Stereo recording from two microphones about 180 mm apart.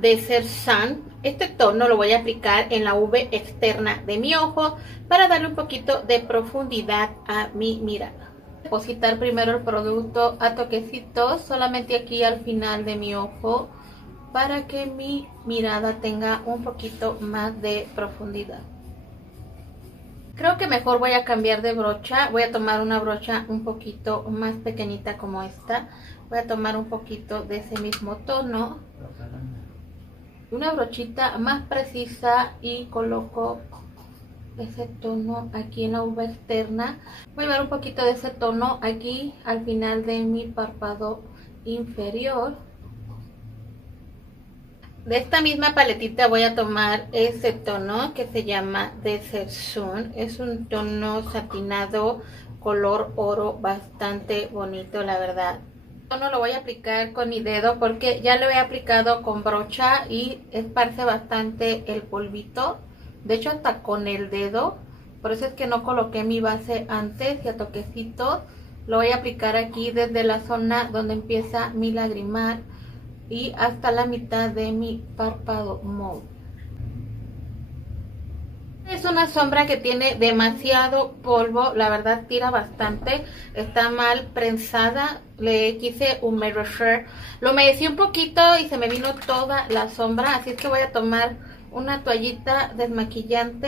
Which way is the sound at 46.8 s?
Centre (ahead or behind).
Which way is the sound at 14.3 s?
10° right (ahead or behind).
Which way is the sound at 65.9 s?
10° right (ahead or behind).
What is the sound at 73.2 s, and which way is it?
A woman's voice, 10° right (ahead or behind).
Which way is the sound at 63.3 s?
10° right (ahead or behind).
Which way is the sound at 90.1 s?
10° right (ahead or behind).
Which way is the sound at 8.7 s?
10° right (ahead or behind).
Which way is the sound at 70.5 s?
5° right (ahead or behind).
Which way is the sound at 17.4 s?
10° right (ahead or behind).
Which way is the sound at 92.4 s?
10° right (ahead or behind).